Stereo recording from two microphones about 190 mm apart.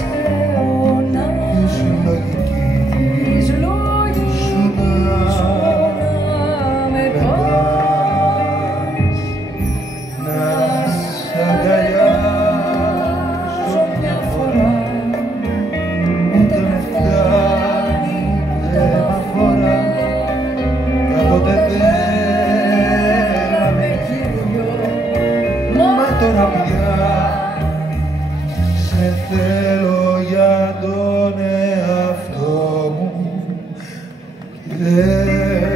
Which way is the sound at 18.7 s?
15° left (ahead or behind).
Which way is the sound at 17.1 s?
15° left (ahead or behind).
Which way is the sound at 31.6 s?
15° left (ahead or behind).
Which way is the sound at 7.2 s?
15° left (ahead or behind).